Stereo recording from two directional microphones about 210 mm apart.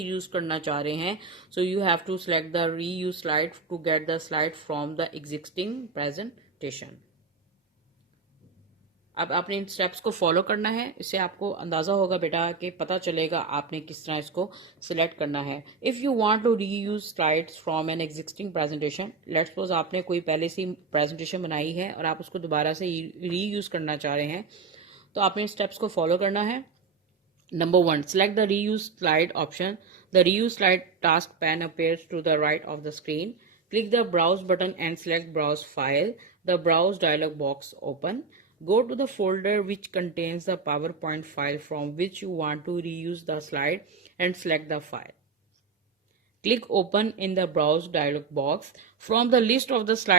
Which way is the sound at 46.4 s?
40° right (ahead or behind).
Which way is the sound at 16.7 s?
25° right (ahead or behind).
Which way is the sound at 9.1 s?
25° right (ahead or behind).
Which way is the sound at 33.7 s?
35° right (ahead or behind).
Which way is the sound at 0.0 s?
25° right (ahead or behind).